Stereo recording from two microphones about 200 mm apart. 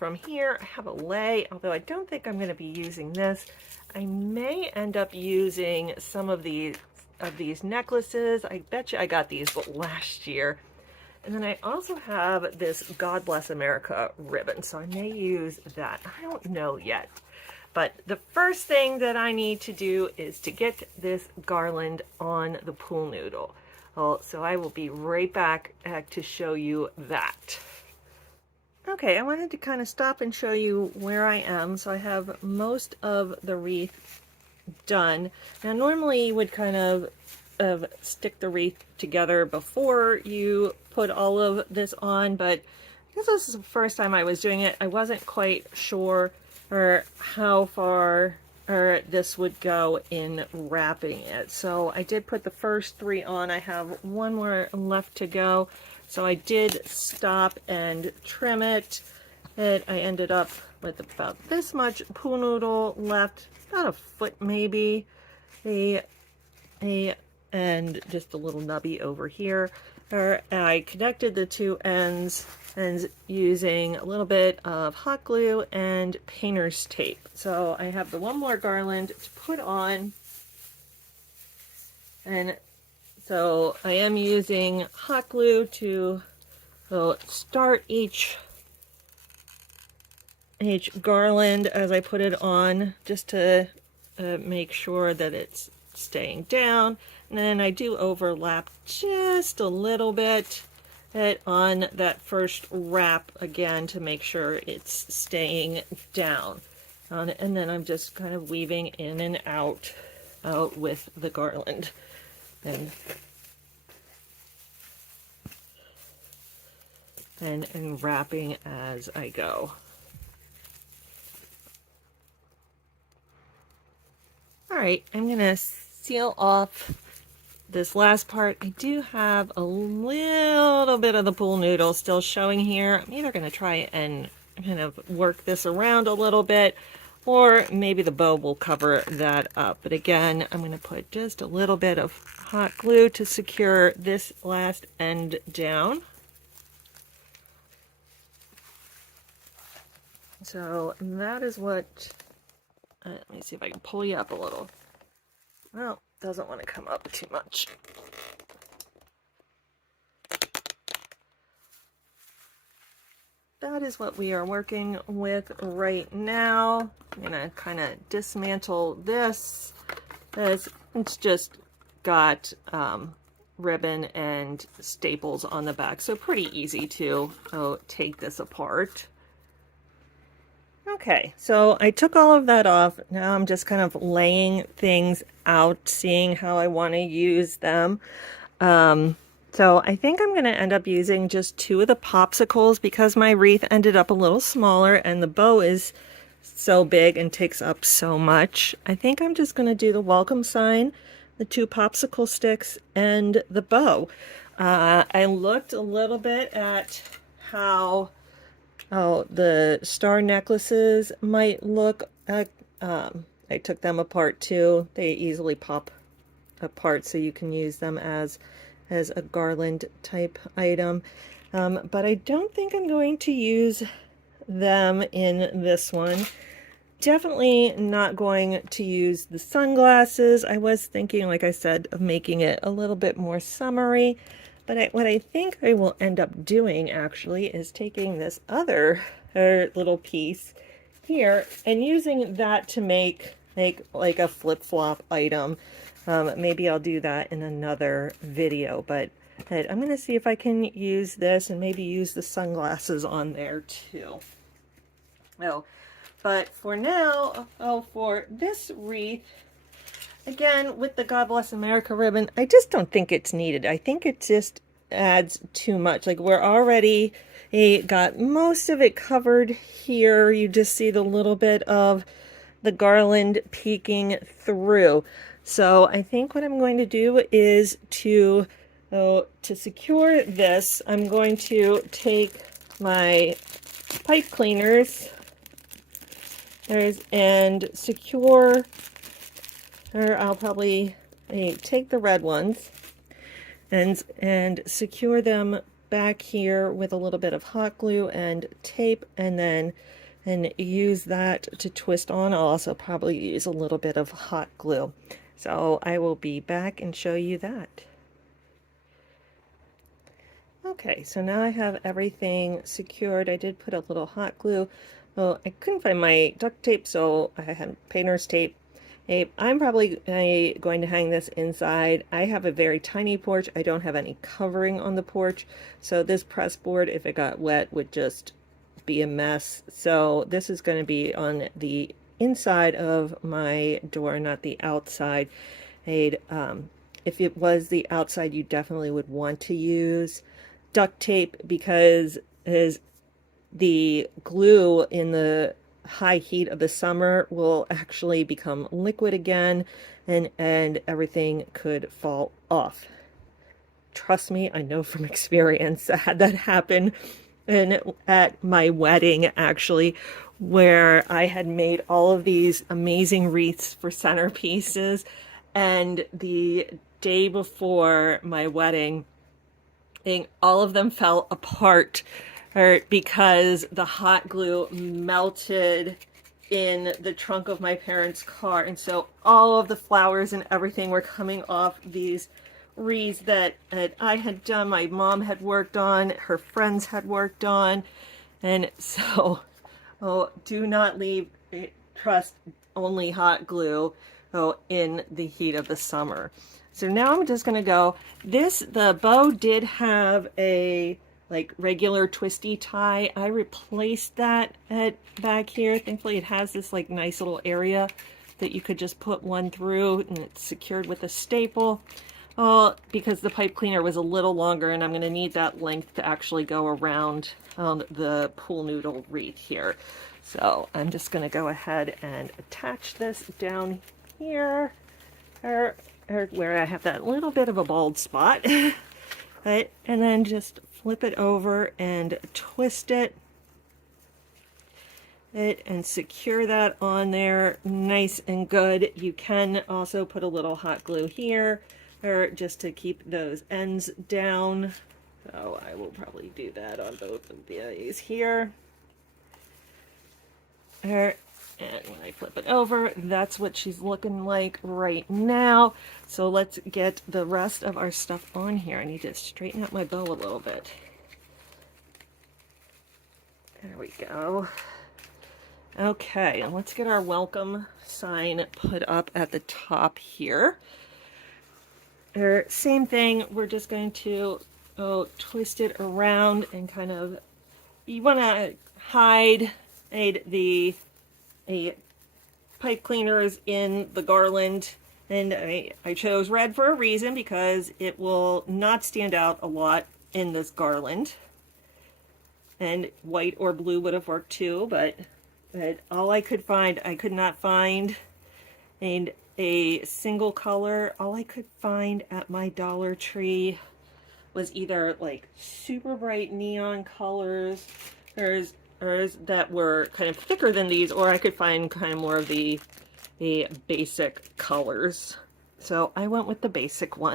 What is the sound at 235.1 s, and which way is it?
Speech, 40° right (ahead or behind).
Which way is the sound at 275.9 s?
10° left (ahead or behind).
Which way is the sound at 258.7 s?
25° right (ahead or behind).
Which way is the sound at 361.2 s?
Centre (ahead or behind).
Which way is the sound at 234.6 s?
40° right (ahead or behind).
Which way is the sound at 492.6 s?
30° right (ahead or behind).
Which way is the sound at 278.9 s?
55° right (ahead or behind).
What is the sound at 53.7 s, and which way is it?
Speech, 10° right (ahead or behind).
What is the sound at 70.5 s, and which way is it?
Speech, 30° right (ahead or behind).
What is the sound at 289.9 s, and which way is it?
Speech, 30° right (ahead or behind).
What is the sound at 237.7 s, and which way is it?
Speech, 20° right (ahead or behind).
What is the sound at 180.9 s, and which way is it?
Speech, 10° right (ahead or behind).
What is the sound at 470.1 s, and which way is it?
Speech, 30° right (ahead or behind).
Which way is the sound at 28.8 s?
10° right (ahead or behind).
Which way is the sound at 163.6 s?
20° right (ahead or behind).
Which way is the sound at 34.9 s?
20° right (ahead or behind).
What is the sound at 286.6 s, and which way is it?
Speech, 30° right (ahead or behind).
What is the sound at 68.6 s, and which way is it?
Speech, 15° right (ahead or behind).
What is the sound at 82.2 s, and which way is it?
Speech, 20° right (ahead or behind).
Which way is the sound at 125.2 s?
40° right (ahead or behind).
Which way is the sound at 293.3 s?
40° right (ahead or behind).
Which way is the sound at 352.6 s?
20° right (ahead or behind).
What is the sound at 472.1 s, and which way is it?
Speech, 45° right (ahead or behind).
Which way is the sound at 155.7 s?
15° right (ahead or behind).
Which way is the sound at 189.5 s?
20° left (ahead or behind).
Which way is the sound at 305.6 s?
10° right (ahead or behind).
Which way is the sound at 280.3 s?
40° right (ahead or behind).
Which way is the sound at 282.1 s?
15° right (ahead or behind).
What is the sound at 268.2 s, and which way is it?
Speech, 15° right (ahead or behind).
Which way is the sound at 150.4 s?
15° right (ahead or behind).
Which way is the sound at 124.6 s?
20° right (ahead or behind).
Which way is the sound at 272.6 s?
Centre (ahead or behind).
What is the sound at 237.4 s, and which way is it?
Speech, 35° right (ahead or behind).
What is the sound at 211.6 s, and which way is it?
Speech, 20° right (ahead or behind).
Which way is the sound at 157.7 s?
5° left (ahead or behind).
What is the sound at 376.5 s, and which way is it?
A woman's voice, 20° right (ahead or behind).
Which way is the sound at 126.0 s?
25° right (ahead or behind).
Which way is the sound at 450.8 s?
35° right (ahead or behind).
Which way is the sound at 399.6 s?
30° right (ahead or behind).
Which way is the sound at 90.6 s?
40° right (ahead or behind).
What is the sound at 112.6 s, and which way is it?
Speech, 20° right (ahead or behind).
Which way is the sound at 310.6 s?
20° right (ahead or behind).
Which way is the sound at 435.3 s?
30° right (ahead or behind).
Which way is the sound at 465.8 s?
30° right (ahead or behind).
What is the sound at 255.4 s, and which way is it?
Speech, 15° right (ahead or behind).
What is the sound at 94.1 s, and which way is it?
Speech, 35° right (ahead or behind).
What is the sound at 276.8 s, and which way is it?
Speech, 30° right (ahead or behind).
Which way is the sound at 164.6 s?
15° right (ahead or behind).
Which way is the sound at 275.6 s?
35° left (ahead or behind).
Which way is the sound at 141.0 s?
30° right (ahead or behind).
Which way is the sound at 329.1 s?
20° right (ahead or behind).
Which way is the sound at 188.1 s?
20° left (ahead or behind).